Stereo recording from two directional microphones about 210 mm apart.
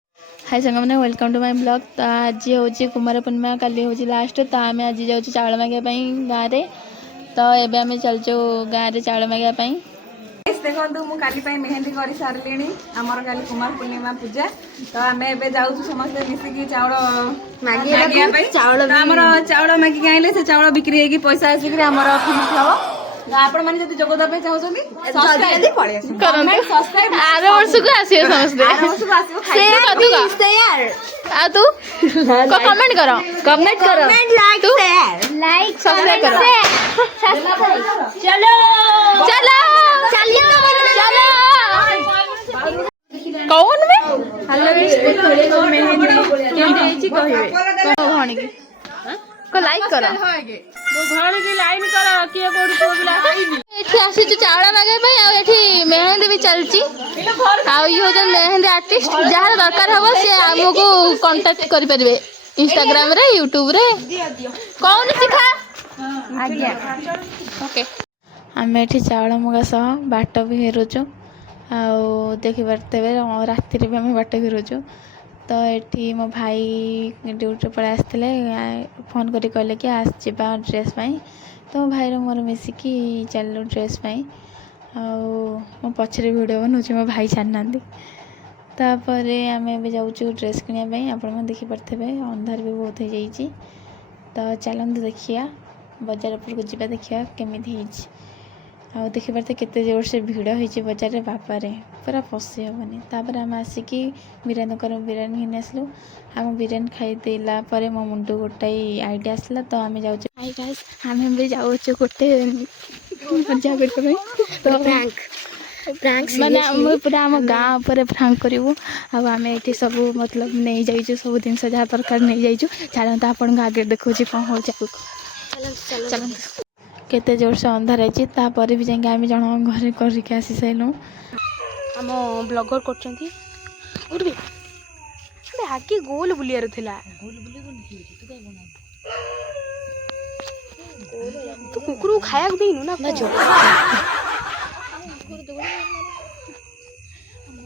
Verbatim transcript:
Hi सांगने welcome to my blog. तो आज हूँ कुमार पूर्णिमा, काली हूँ लास्ट। तो आम आज जाऊँ चाउल मागिया गाँव में। तो एबे आम चलचु गाँव में चाउल मागिया। देखो मु काली मेहंदी कर सारे आमर काली कुमार पूर्णिमा पूजा। तो आम ए जाऊँ समस्ते मिसिकी चाउल चाउल चाउल मागिक आइले से चाउल बिक्री होगी पैसा आसिक आमर फिनिश हम। आपण माने जति जोगदा पे चाहउछनी सब्सक्राइब पळे करन सब्सक्राइब आरो वर्ष को आसीयो समझते आरो वर्ष को आसीयो से कतु शेयर आ तू को कमेंट करो कमेंट करो comment like share like subscribe करो चलो चलो चलो कौन में हेलो देखो मेहंदी केते हेची कहिबे भणी की को लाइक करो मो घर के लाइन करो किए कोड को लाइन एठी आसी छु चावड़ा मागे भाई आ एठी मेहंदी भी चलची आ यो जन मेहंदी आर्टिस्ट जहार दरकार हबो से हमको कांटेक्ट करि परबे इंस्टाग्राम रे यूट्यूब रे कौन सिखा आज्ञा ओके। हम एठी चावड़ा मगा सह बाट भी हेरुछु आ देखि परतेबे रात्रि रे हम बाट हेरुछु। तो ये मो भाई ड्यूटी पड़े आसते फोन करी कहले कि आस जा ड्रेस पाई। तो मो भाई मोर मिसिकी चलू ड्रेस पाई आ पछरे वीडियो बनाऊँ मो भाई छाड़ना। तापर आम ए जाऊँ ड्रेस किनाई आप देखी पारे अंधार भी बहुत हो जाइए। तो चलते देखिया बजार उपर को जा देखिया केमी आ देखी पारे केते जोर से भिड़ हो बजार में बापारे पूरा पशि हेनी। तापर आम आसिकी बिरियानी कर बिरियानी घिनी आसलु। आम बिरियानी खाईदेला मो मुंड गोटाई आइडिया आसला। तो आम जाऊँ हाय गाइस आम भी जाऊँ गोटे मजा करते तो प्रैंक प्रैंक माने पूरा आम गाँव पर प्रैंक करूँ। आम ये सब मतलब नहीं जाइए सब जिन जहाँ दरकार नहीं जाइए। चलते आपण आगे देखो कौन हो चल केते जोर से अंधार है। तापर भी जाएंगे आम जन घर करके आसी सारूँ। आम ब्लॉगर कर आगे गोल बुलियार थिला तू कुकुर खाया देनु ना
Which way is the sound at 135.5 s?
Centre (ahead or behind).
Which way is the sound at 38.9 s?
Centre (ahead or behind).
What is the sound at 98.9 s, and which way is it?
A woman's voice, 35° left (ahead or behind).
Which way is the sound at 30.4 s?
20° left (ahead or behind).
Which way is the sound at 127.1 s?
45° left (ahead or behind).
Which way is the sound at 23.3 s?
20° left (ahead or behind).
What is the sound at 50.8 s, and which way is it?
Speech, centre (ahead or behind).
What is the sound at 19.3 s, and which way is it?
A woman's voice, 40° left (ahead or behind).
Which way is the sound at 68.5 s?
50° left (ahead or behind).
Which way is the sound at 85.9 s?
40° left (ahead or behind).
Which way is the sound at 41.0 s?
10° right (ahead or behind).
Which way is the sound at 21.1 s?
50° left (ahead or behind).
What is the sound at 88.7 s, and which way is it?
A woman's voice, 40° left (ahead or behind).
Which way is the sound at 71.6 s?
40° left (ahead or behind).